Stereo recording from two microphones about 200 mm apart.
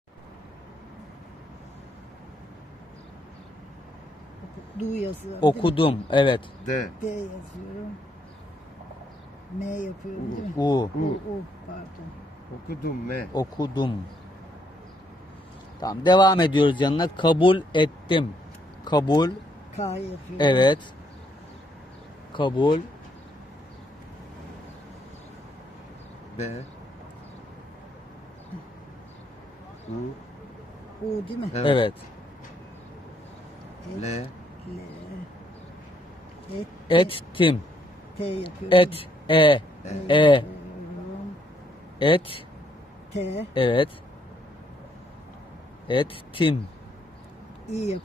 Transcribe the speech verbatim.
Du yazıyor. Okudum, evet. D. D yazıyorum. M yapıyorum değil mi? U. U. U. Pardon. Okudum M. Okudum. Tamam, devam ediyoruz yanına. Kabul ettim. Kabul. K yapıyorum. Evet. Kabul. B. U. U değil mi? Evet. Evet. L. L. Et. Ettim. T yapıyorum. Et. E. E. E. Et. T. Evet. Ettim. İ yapıyorum.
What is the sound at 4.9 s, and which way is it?
Speech, 35° left (ahead or behind).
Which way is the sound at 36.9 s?
25° left (ahead or behind).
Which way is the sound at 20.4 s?
25° left (ahead or behind).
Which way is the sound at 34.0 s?
30° left (ahead or behind).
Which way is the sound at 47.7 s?
30° left (ahead or behind).